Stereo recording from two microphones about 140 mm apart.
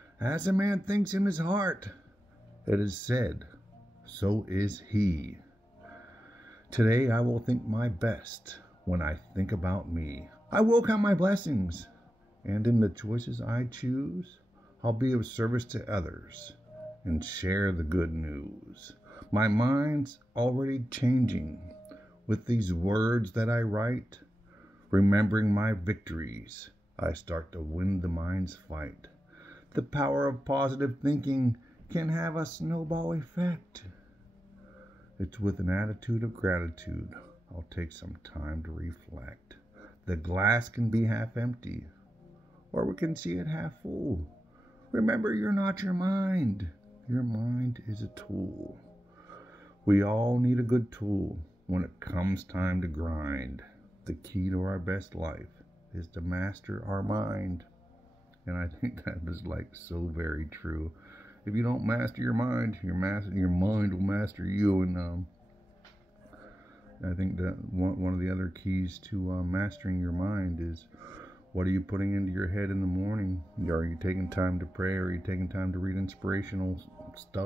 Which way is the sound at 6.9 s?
25° right (ahead or behind).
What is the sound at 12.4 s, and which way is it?
Speech, 25° right (ahead or behind).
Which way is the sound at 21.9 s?
30° right (ahead or behind).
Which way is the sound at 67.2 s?
25° right (ahead or behind).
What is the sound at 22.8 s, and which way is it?
Speech, 30° right (ahead or behind).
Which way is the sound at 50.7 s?
30° right (ahead or behind).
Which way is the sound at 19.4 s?
30° right (ahead or behind).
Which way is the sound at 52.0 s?
25° right (ahead or behind).